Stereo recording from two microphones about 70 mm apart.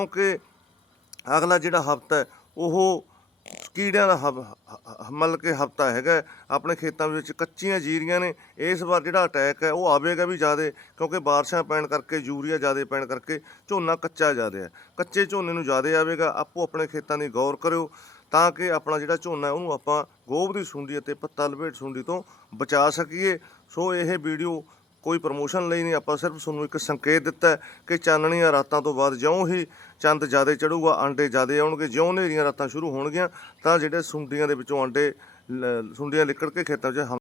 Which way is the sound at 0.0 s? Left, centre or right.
Left.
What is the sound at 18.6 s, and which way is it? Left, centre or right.
Speech, left.